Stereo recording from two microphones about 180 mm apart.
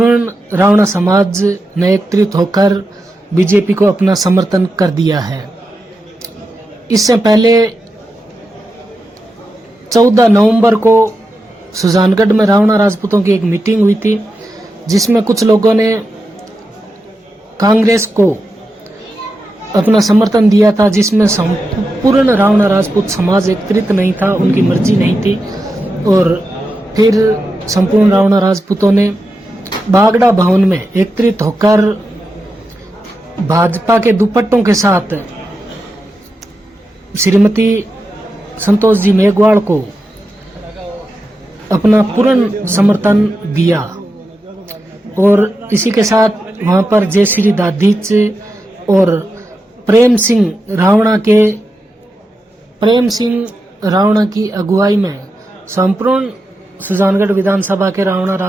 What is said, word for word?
रावणा समाज ने एकत्रित होकर बीजेपी को अपना समर्थन कर दिया है। इससे पहले चौदह नवंबर को सुजानगढ़ में रावणा राजपूतों की एक मीटिंग हुई थी, जिसमें कुछ लोगों ने कांग्रेस को अपना समर्थन दिया था, जिसमें संपूर्ण रावणा राजपूत समाज एकत्रित नहीं था, उनकी मर्जी नहीं थी। और फिर संपूर्ण रावणा राजपूतों ने बागड़ा भवन में एकत्रित होकर भाजपा के दुपट्टों के साथ श्रीमती संतोष जी मेघवाल को अपना पूर्ण समर्थन दिया। और इसी के साथ वहां पर जयश्री दाधीच और प्रेम सिंह रावणा के प्रेम सिंह रावणा की अगुवाई में संपूर्ण सुजानगढ़ विधानसभा के रावणा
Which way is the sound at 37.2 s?
15° right (ahead or behind).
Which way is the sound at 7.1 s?
20° right (ahead or behind).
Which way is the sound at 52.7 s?
25° right (ahead or behind).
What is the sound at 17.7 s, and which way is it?
Speech, 15° right (ahead or behind).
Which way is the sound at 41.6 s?
15° right (ahead or behind).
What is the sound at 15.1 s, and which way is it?
Speech, 15° right (ahead or behind).